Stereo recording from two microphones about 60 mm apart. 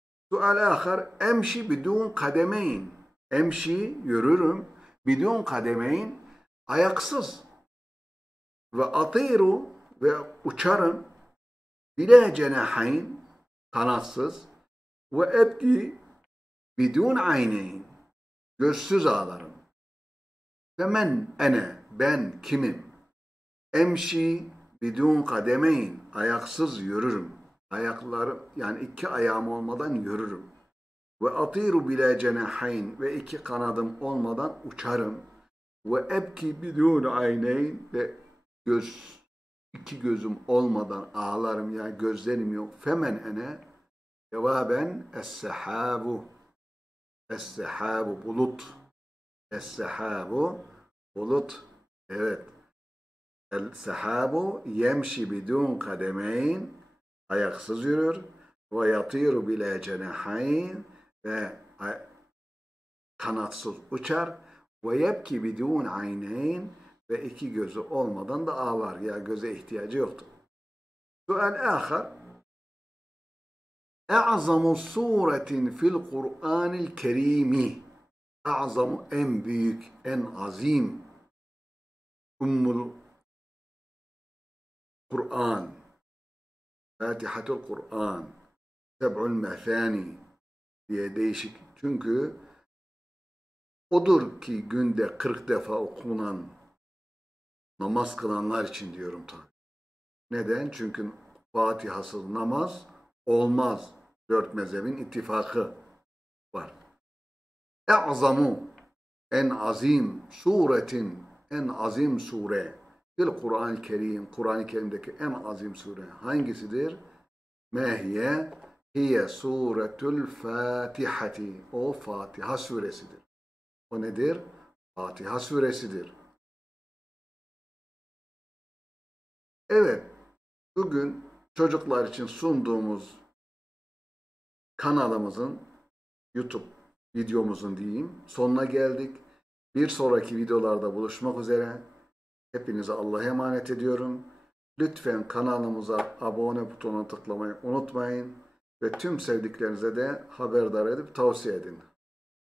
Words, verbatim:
سؤال آخر أمشي بدون قدمين. أمشي yürürüm بدون قدمين ayaksız. Ve atiru ve uçarım bila cenahayn kanatsız. Ve ebki bidun ayneyn gözsüz ağlarım. Femen ene ben kimim? Emşi bidun kademeyn ayaksız yürürüm. Ayaklarım yani iki ayağım olmadan yürürüm. Ve atiru bila cenahayn ve iki kanadım olmadan uçarım. Ve ebki bidun ayneyn ve göz iki gözüm olmadan ağlarım yani gözlerim yok. Femen ene cevaben es-sehabu. Es-sehabu bulut. Es-sehabu bulut. Evet. El-sehabu yemşi bidun kademeyn ayaksız yürür. Ve yatiru bila cenahayn ve kanatsız uçar. Ve yebki bidun ayneyn ve iki gözü olmadan da ağlar. Ya göze ihtiyacı yoktur. Sual ahar. E'azamu suretin fil Kur'anil Kerimi. E'azamu en büyük, en azim. Ummul Kur'an. Fatihatul Kur'an. Seb'ul Methani diye değişik. Çünkü odur ki günde kırk defa okunan namaz kılanlar için diyorum tabi. Neden? Çünkü Fatihasız namaz olmaz. Dört mezhebin ittifakı var. E'azamu en azim suretin en azim sure fil Kur'an-ı Kerim Kur'an-ı Kerim'deki en azim sure hangisidir? Mehiye hiye suretül Fatihati o Fatiha suresidir. O nedir? Fatiha suresidir. Evet, bugün çocuklar için sunduğumuz kanalımızın, YouTube videomuzun diyeyim, sonuna geldik. Bir sonraki videolarda buluşmak üzere. Hepinize Allah'a emanet ediyorum. Lütfen kanalımıza abone butonuna tıklamayı unutmayın. Ve tüm sevdiklerinize de haberdar edip tavsiye edin.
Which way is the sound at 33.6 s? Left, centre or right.
Centre.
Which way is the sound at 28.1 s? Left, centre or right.
Centre.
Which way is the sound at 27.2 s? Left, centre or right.
Centre.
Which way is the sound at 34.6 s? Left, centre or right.
Centre.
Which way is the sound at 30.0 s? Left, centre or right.
Centre.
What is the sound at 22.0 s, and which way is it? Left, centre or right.
Speech, centre.